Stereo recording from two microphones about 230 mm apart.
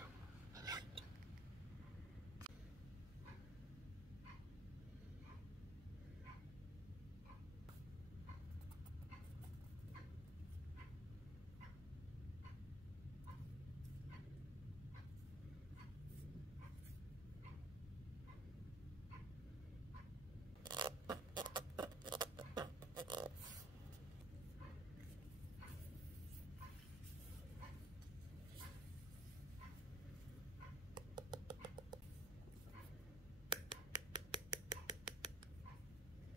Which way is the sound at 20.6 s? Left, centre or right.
Centre.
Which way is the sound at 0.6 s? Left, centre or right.
Centre.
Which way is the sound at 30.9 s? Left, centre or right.
Centre.